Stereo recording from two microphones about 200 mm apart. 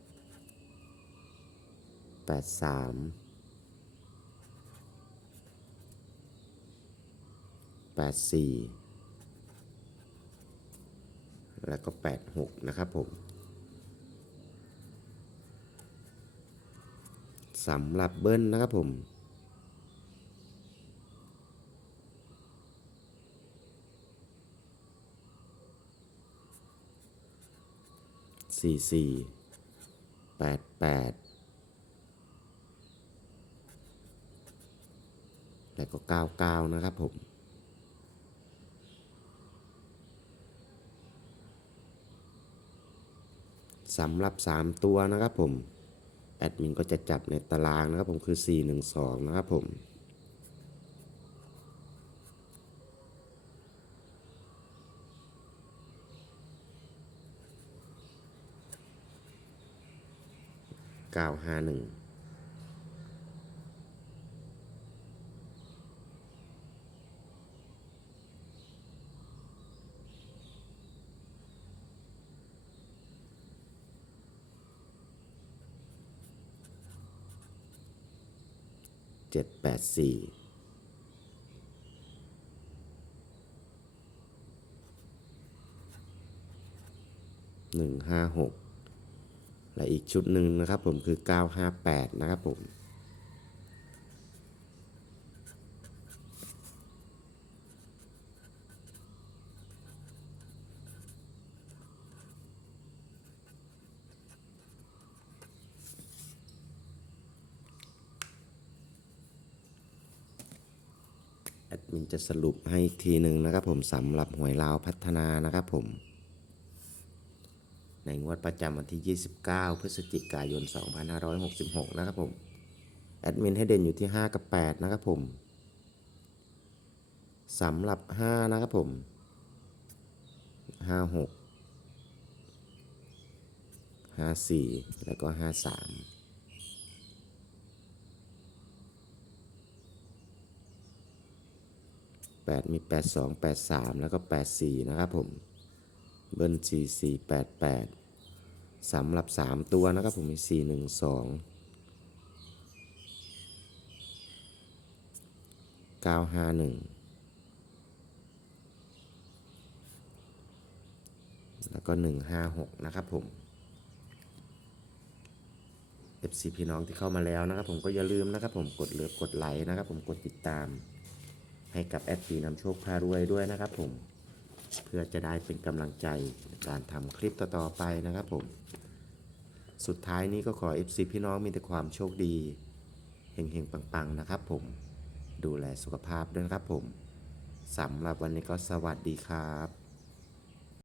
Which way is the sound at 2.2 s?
15° left (ahead or behind).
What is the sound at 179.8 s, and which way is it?
Speech, centre (ahead or behind).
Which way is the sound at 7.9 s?
20° left (ahead or behind).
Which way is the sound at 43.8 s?
25° left (ahead or behind).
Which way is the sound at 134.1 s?
25° left (ahead or behind).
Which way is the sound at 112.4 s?
35° left (ahead or behind).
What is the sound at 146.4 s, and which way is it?
Speech, 25° left (ahead or behind).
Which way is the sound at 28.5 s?
25° left (ahead or behind).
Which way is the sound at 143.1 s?
35° left (ahead or behind).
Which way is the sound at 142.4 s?
30° left (ahead or behind).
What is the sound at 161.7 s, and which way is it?
Speech, 30° left (ahead or behind).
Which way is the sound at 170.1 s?
10° left (ahead or behind).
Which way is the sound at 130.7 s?
20° left (ahead or behind).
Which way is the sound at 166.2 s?
Centre (ahead or behind).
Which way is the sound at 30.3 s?
25° left (ahead or behind).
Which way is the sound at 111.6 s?
10° left (ahead or behind).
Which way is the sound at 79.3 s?
25° left (ahead or behind).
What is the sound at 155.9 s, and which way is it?
Speech, 30° left (ahead or behind).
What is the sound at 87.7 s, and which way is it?
Speech, 25° left (ahead or behind).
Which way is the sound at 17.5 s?
30° left (ahead or behind).